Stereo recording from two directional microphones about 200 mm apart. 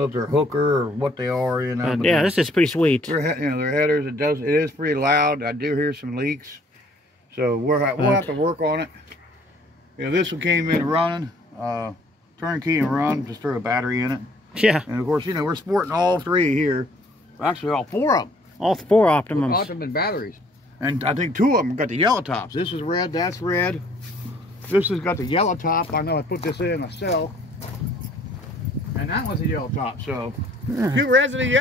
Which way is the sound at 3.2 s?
45° right (ahead or behind).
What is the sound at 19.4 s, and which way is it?
Speech, 50° left (ahead or behind).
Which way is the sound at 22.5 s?
25° left (ahead or behind).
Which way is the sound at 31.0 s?
70° right (ahead or behind).